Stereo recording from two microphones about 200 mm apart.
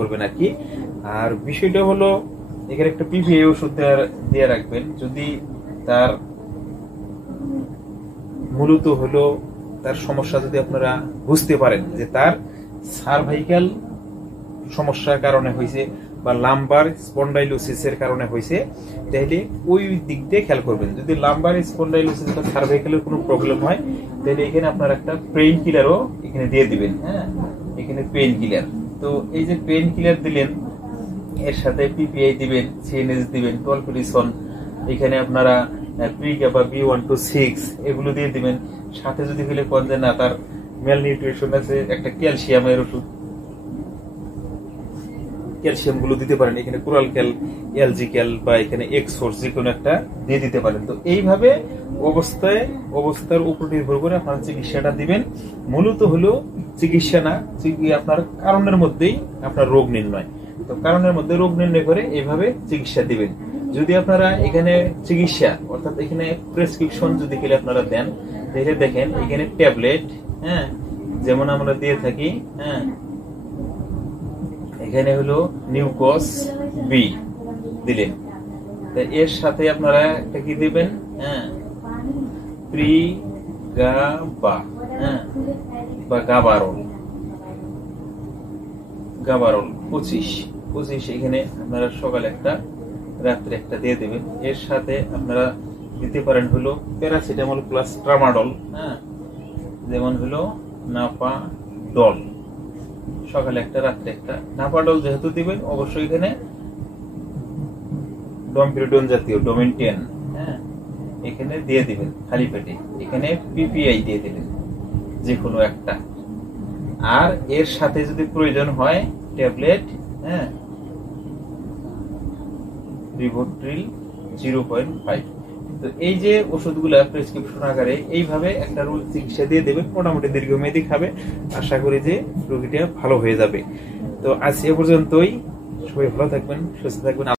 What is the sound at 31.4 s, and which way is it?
A man's voice, centre (ahead or behind).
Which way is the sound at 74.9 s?
Centre (ahead or behind).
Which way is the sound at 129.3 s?
15° left (ahead or behind).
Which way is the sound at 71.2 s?
Centre (ahead or behind).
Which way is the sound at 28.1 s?
Centre (ahead or behind).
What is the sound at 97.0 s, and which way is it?
Speech, 15° left (ahead or behind).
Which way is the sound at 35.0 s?
Centre (ahead or behind).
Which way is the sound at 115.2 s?
Centre (ahead or behind).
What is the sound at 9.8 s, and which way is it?
A man's voice, centre (ahead or behind).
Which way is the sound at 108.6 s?
15° left (ahead or behind).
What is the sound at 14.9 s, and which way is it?
A man's voice, centre (ahead or behind).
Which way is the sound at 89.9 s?
Centre (ahead or behind).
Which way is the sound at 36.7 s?
15° left (ahead or behind).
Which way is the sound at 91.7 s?
Centre (ahead or behind).